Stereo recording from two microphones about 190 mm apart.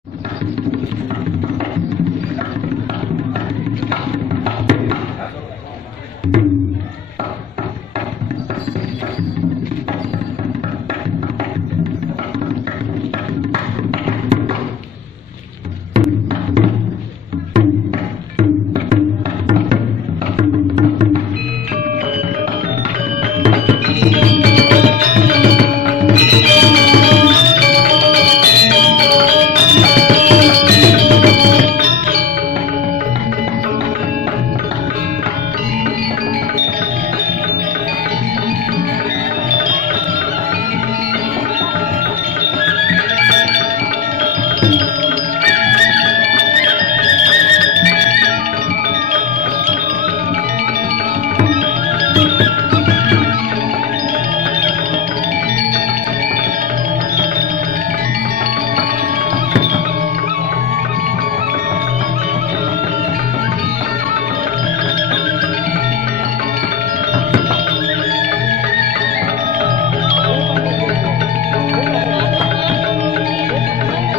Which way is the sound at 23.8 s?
45° right (ahead or behind).